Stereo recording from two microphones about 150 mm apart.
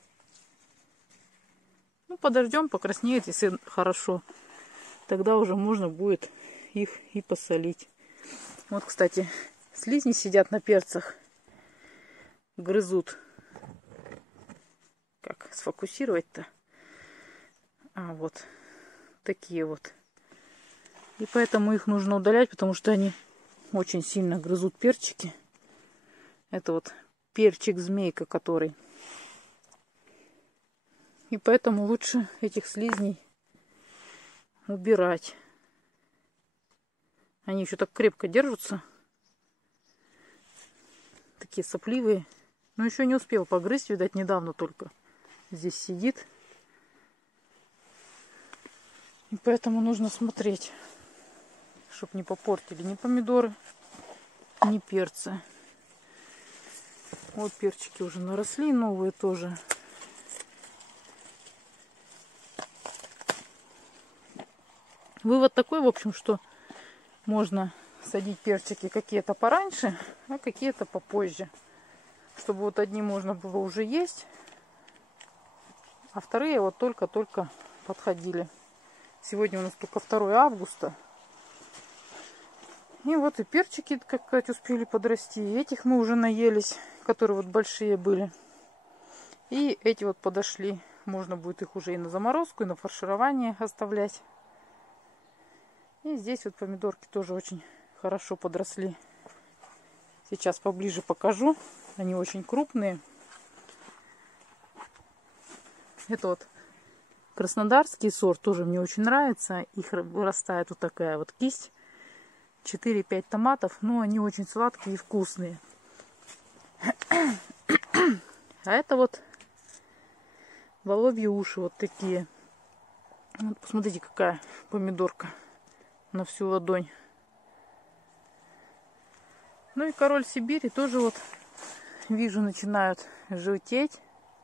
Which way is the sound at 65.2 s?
10° right (ahead or behind).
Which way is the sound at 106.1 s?
20° right (ahead or behind).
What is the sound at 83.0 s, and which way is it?
Speech, 15° right (ahead or behind).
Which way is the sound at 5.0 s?
45° right (ahead or behind).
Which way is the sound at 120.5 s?
25° right (ahead or behind).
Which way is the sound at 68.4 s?
20° right (ahead or behind).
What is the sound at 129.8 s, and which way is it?
Speech, 5° right (ahead or behind).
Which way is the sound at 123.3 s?
15° right (ahead or behind).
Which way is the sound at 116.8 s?
25° right (ahead or behind).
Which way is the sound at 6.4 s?
40° right (ahead or behind).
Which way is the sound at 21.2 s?
5° right (ahead or behind).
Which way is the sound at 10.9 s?
10° right (ahead or behind).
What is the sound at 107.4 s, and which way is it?
Speech, 25° right (ahead or behind).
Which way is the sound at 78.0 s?
15° right (ahead or behind).